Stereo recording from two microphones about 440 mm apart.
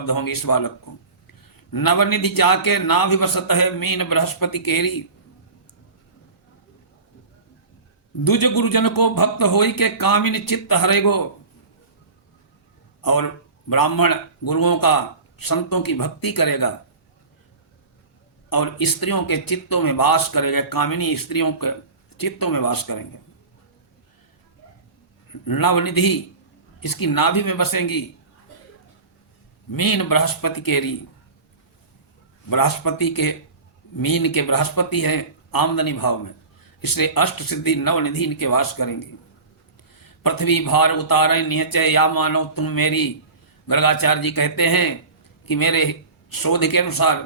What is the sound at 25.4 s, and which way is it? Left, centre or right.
Speech, left.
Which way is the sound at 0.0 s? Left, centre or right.
Left.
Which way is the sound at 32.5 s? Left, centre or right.
Left.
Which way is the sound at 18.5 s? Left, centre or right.
Left.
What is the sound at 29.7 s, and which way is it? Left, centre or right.
Speech, left.